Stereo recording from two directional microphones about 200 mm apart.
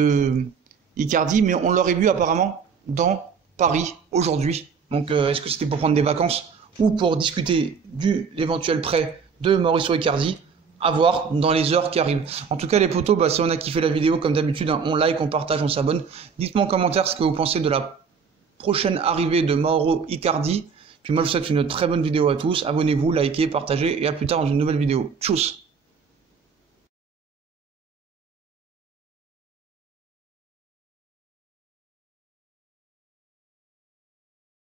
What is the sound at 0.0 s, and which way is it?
A man's voice, 40° right (ahead or behind).